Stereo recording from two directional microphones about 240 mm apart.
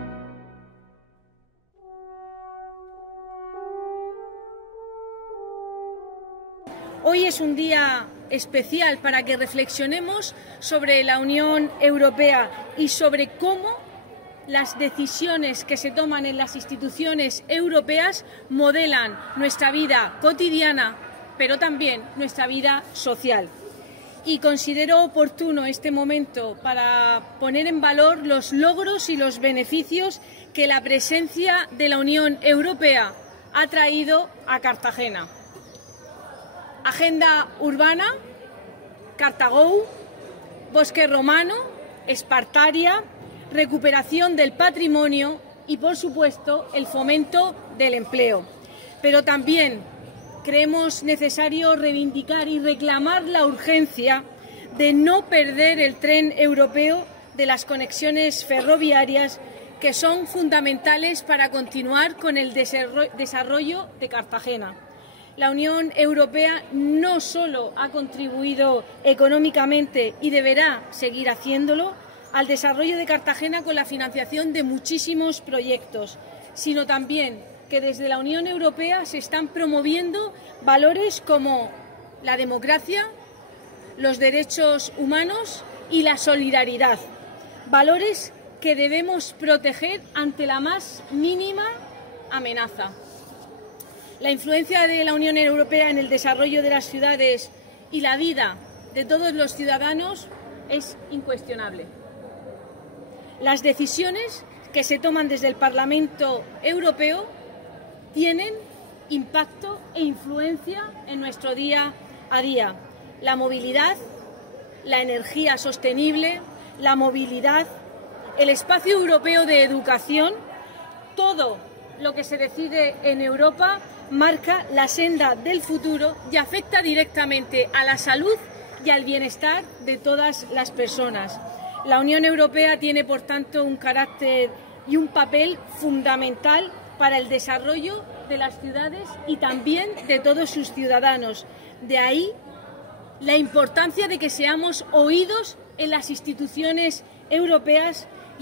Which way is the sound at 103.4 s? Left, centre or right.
Left.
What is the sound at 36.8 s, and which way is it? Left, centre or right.
Speech, left.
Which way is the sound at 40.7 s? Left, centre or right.
Left.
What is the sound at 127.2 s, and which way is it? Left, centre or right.
Speech, left.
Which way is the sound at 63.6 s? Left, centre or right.
Left.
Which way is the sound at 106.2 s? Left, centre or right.
Left.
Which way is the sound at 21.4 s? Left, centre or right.
Left.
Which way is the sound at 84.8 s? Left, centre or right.
Left.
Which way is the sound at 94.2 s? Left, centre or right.
Left.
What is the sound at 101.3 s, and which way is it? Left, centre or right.
Speech, left.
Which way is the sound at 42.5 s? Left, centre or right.
Left.